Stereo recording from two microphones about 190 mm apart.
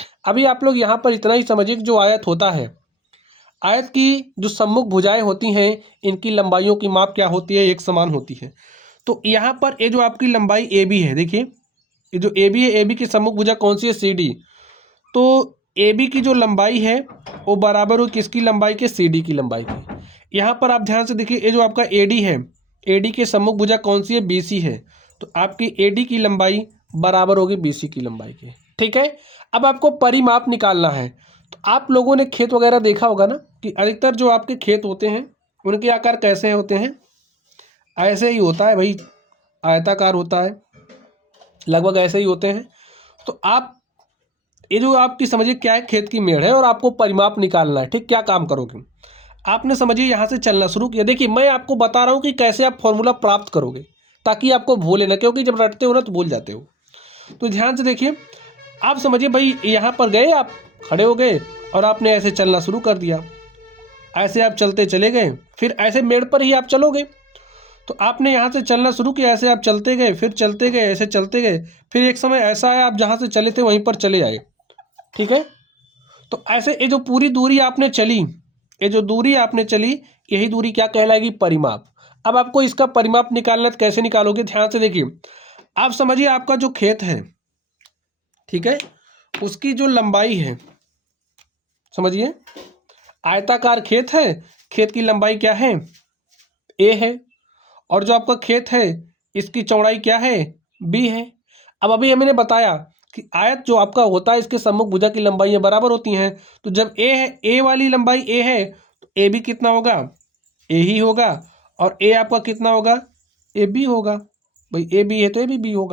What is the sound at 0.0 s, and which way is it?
Speech, 30° right (ahead or behind).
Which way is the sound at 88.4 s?
40° right (ahead or behind).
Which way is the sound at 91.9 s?
30° right (ahead or behind).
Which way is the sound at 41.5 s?
30° right (ahead or behind).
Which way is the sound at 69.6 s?
35° right (ahead or behind).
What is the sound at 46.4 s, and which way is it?
Speech, 30° right (ahead or behind).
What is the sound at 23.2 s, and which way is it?
Speech, 35° right (ahead or behind).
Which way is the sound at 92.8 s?
35° right (ahead or behind).